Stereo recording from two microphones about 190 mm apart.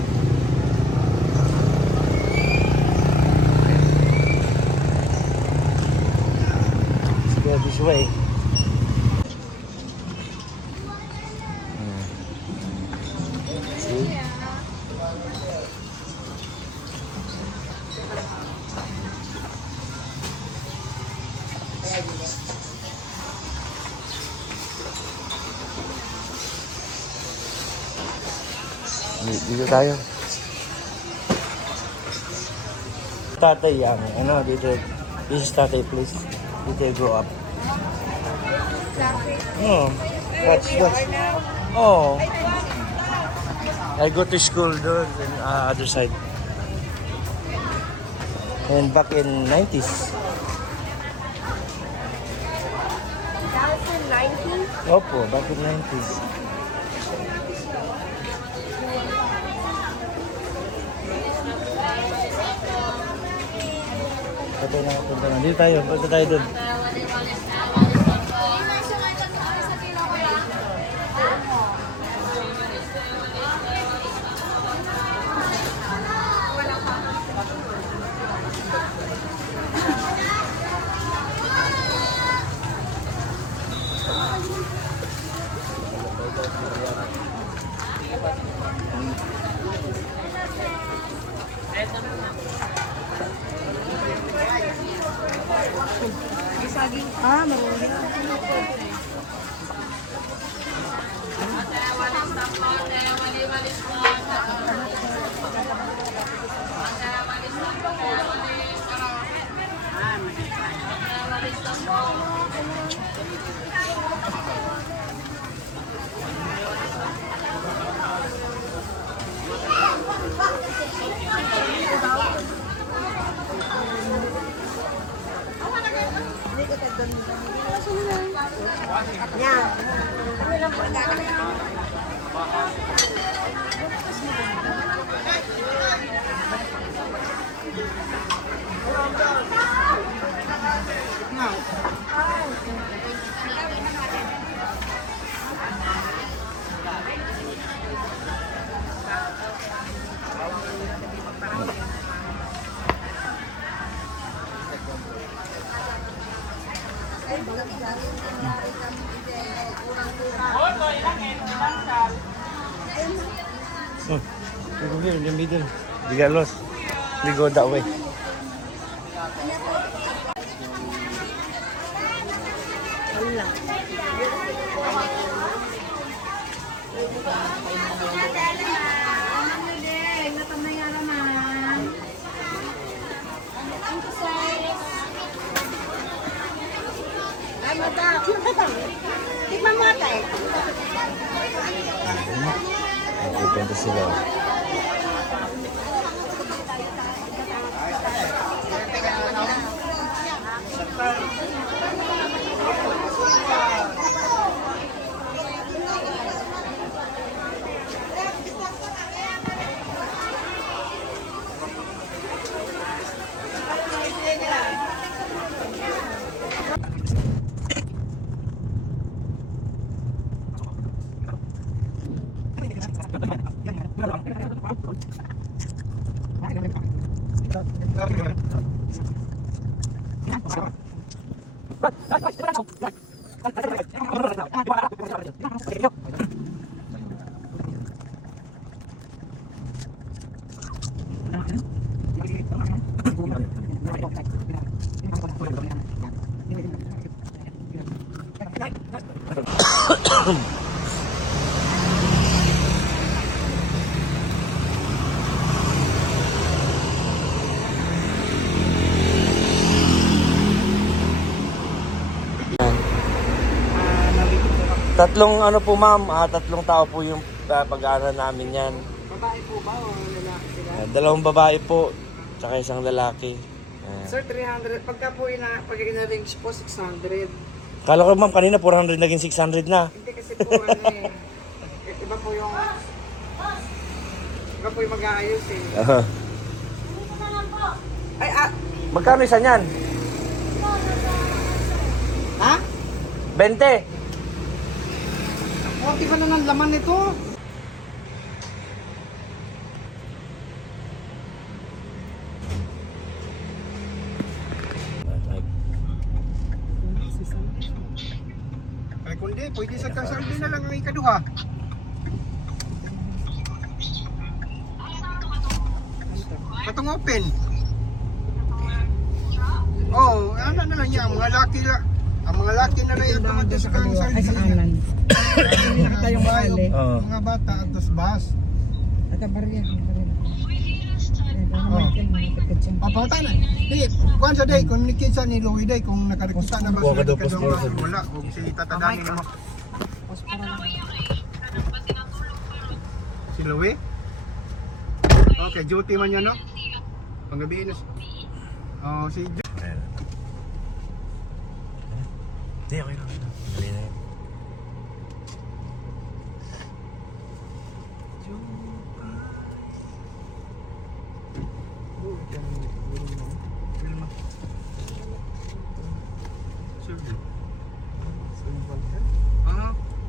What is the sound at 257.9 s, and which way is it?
Vehicle, 60° left (ahead or behind).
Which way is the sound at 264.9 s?
20° left (ahead or behind).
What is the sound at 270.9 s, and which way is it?
A man's voice, 35° left (ahead or behind).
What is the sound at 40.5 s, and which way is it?
Speech, 50° left (ahead or behind).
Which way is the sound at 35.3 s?
40° left (ahead or behind).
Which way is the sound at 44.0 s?
25° left (ahead or behind).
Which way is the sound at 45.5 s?
30° left (ahead or behind).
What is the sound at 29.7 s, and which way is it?
Speech, 15° left (ahead or behind).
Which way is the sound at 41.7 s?
30° left (ahead or behind).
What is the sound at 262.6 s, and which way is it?
Vehicle, 25° left (ahead or behind).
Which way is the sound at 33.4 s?
40° left (ahead or behind).